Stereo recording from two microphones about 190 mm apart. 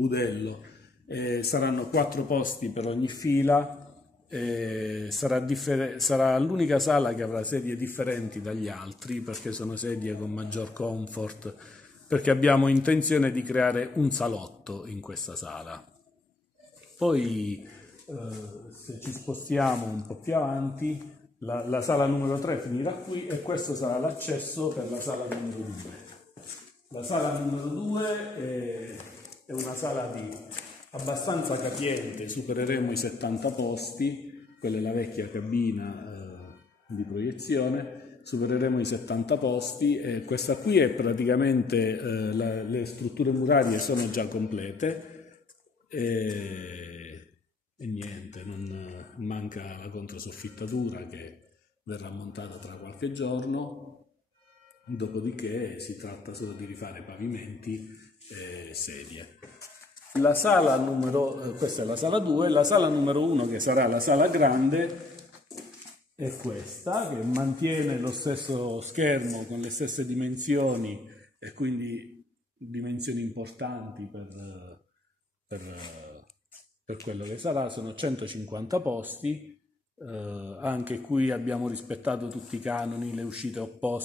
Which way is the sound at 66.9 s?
20° right (ahead or behind).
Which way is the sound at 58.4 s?
55° left (ahead or behind).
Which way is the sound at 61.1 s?
15° right (ahead or behind).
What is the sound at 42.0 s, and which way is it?
Speech, 60° left (ahead or behind).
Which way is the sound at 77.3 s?
25° right (ahead or behind).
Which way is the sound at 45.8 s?
45° left (ahead or behind).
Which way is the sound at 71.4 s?
65° right (ahead or behind).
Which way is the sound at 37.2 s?
60° left (ahead or behind).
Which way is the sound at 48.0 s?
35° left (ahead or behind).